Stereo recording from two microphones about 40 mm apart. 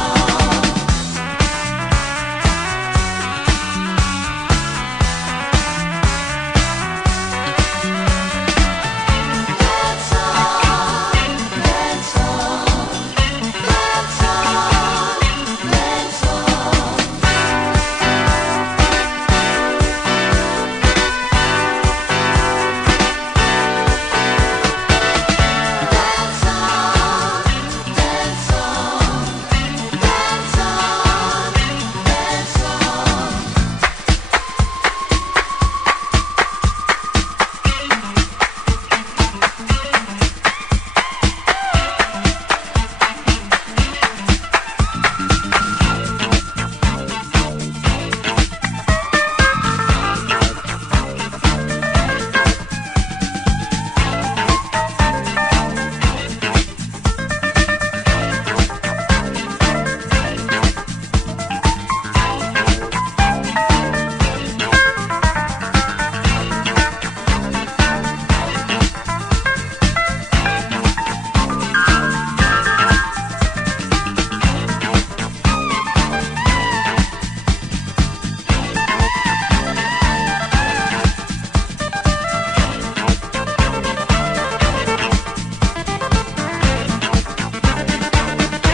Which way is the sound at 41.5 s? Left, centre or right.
Centre.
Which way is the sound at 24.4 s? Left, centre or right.
Centre.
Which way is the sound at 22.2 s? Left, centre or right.
Centre.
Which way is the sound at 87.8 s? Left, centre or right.
Centre.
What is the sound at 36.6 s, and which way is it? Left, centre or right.
Music, centre.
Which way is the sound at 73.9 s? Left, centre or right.
Centre.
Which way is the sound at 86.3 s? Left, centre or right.
Centre.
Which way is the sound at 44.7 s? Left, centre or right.
Centre.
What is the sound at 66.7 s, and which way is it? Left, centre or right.
Music, centre.